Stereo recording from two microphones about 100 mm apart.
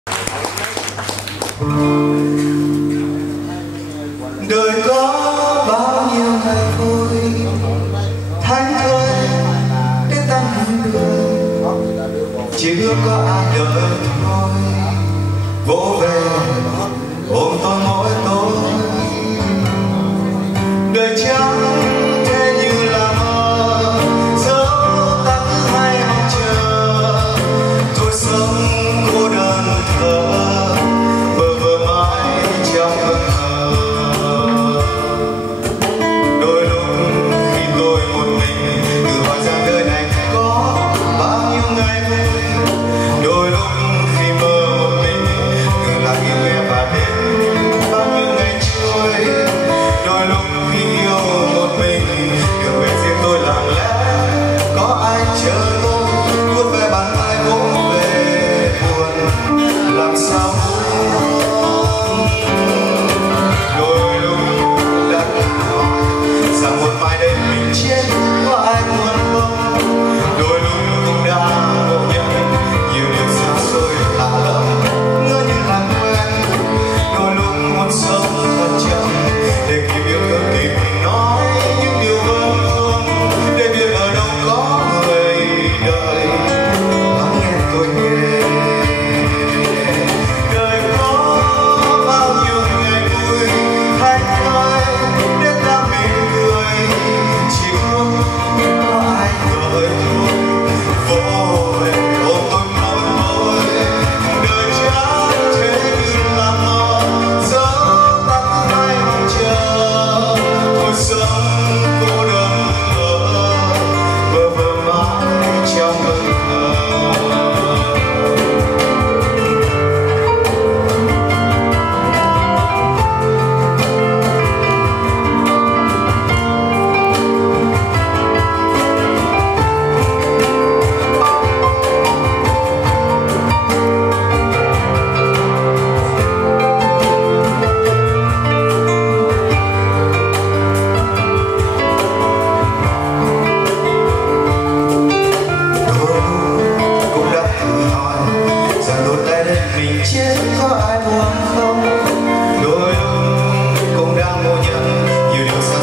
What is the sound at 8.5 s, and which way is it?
Music, 30° right (ahead or behind).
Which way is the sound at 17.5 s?
25° right (ahead or behind).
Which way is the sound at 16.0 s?
30° right (ahead or behind).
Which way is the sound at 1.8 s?
25° right (ahead or behind).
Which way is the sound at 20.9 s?
30° right (ahead or behind).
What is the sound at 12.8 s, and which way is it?
Music, 30° right (ahead or behind).